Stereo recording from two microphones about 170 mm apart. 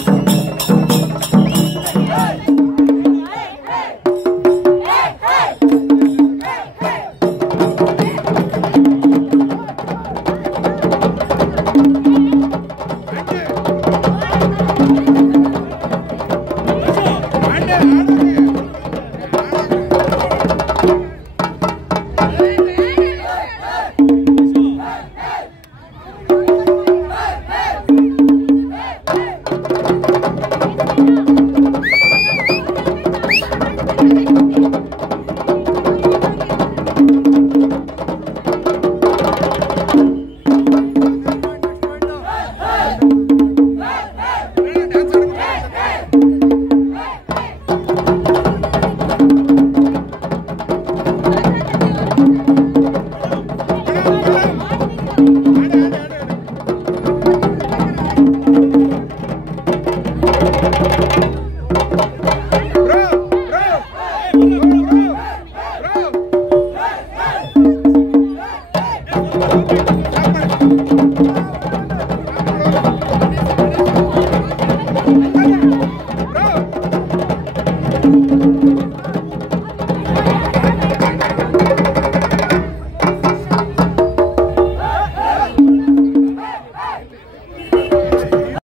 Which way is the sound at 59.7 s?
40° left (ahead or behind).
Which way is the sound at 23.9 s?
40° right (ahead or behind).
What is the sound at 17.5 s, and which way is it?
Music, 55° left (ahead or behind).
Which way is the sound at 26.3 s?
30° right (ahead or behind).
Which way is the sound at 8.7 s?
35° right (ahead or behind).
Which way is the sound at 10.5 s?
30° left (ahead or behind).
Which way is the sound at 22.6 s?
60° right (ahead or behind).